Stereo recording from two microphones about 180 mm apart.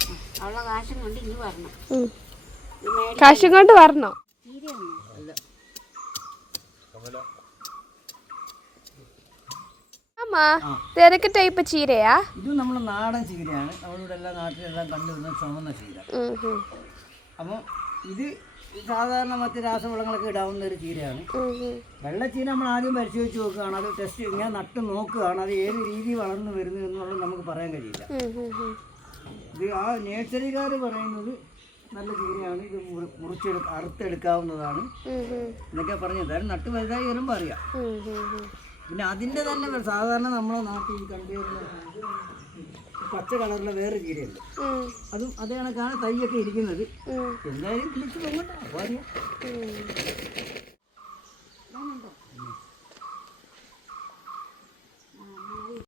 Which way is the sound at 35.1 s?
5° right (ahead or behind).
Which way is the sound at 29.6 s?
10° left (ahead or behind).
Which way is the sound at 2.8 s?
10° left (ahead or behind).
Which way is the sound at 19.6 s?
5° left (ahead or behind).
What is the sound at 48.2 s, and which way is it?
Speech, 55° left (ahead or behind).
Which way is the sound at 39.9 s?
15° right (ahead or behind).